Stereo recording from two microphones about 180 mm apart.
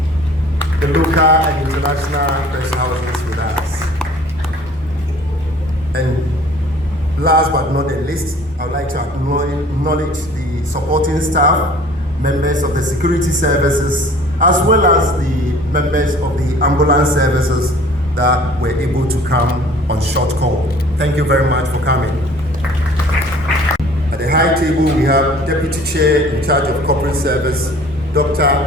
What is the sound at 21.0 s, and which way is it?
A man's voice, 70° right (ahead or behind).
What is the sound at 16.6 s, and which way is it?
A man's voice, 55° right (ahead or behind).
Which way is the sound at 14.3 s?
45° right (ahead or behind).